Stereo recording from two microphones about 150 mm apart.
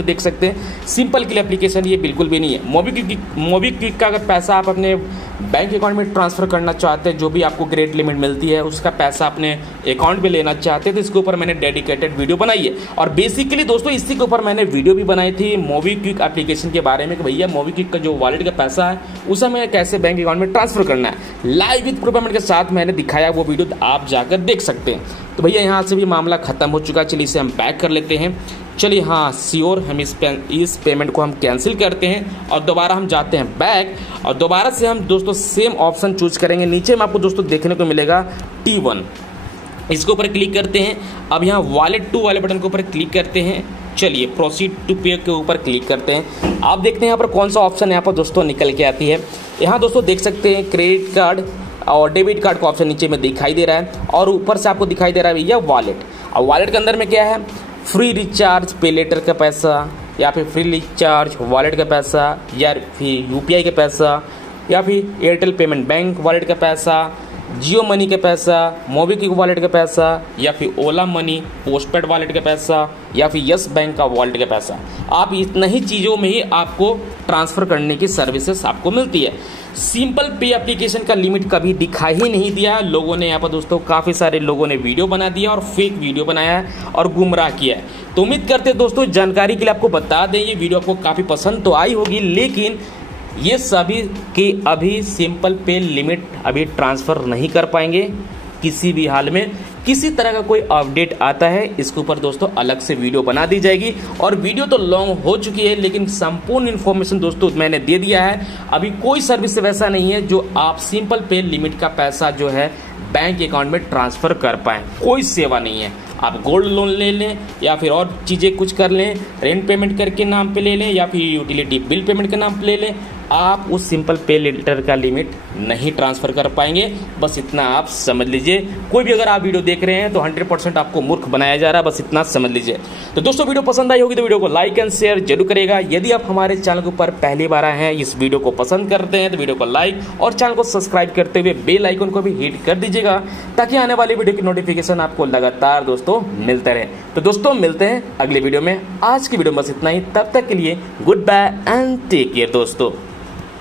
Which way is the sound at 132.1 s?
20° left (ahead or behind).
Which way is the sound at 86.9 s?
10° left (ahead or behind).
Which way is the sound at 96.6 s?
5° left (ahead or behind).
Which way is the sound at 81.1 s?
25° left (ahead or behind).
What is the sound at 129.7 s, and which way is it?
A man's voice, 10° left (ahead or behind).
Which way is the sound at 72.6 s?
30° left (ahead or behind).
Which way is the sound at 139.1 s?
45° left (ahead or behind).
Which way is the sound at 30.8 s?
15° left (ahead or behind).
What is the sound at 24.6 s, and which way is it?
A man's voice, 25° left (ahead or behind).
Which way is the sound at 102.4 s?
30° left (ahead or behind).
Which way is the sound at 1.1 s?
35° left (ahead or behind).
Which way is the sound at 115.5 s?
30° left (ahead or behind).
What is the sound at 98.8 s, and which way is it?
Speech, 10° left (ahead or behind).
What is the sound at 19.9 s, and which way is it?
A woman's voice, 15° left (ahead or behind).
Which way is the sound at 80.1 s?
45° left (ahead or behind).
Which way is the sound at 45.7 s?
30° left (ahead or behind).